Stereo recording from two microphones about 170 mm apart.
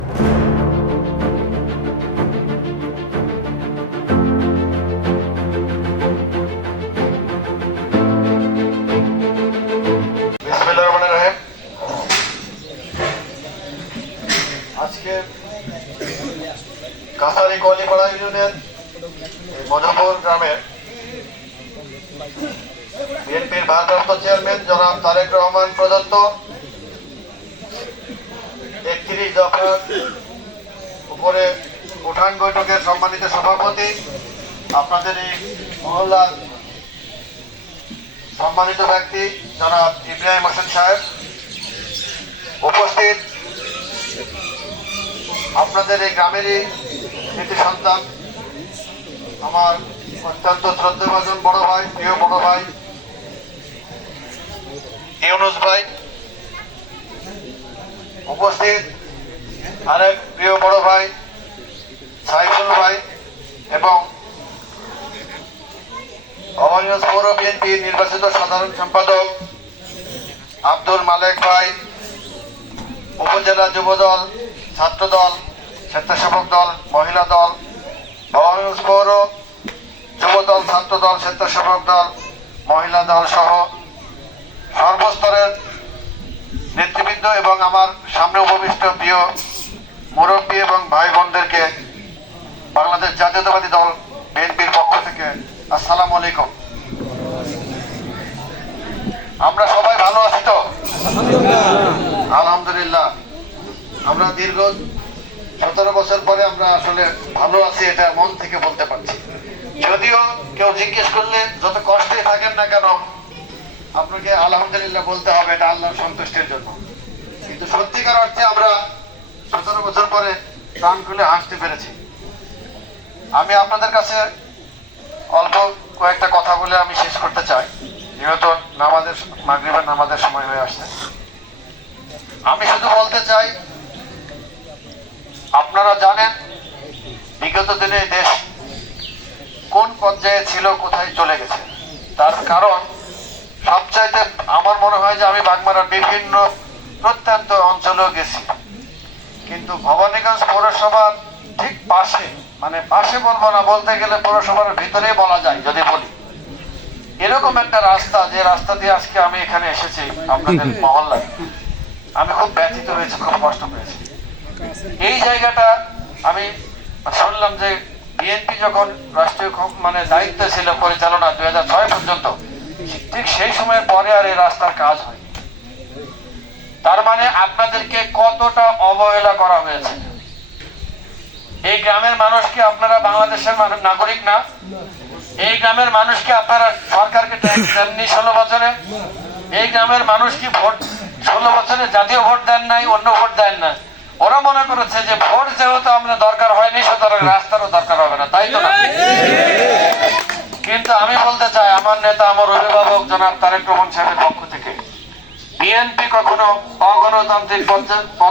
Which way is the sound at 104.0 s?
40° right (ahead or behind).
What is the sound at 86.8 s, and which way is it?
A man's voice, 5° left (ahead or behind).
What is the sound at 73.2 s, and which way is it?
A man's voice, 35° left (ahead or behind).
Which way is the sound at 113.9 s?
40° right (ahead or behind).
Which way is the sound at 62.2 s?
35° left (ahead or behind).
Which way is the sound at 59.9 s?
35° left (ahead or behind).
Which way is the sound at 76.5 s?
10° left (ahead or behind).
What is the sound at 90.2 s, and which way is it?
Speech, 5° left (ahead or behind).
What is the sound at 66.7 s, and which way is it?
Speech, 40° left (ahead or behind).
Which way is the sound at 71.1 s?
35° left (ahead or behind).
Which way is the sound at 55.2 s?
45° left (ahead or behind).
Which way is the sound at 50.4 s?
45° left (ahead or behind).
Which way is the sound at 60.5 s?
15° left (ahead or behind).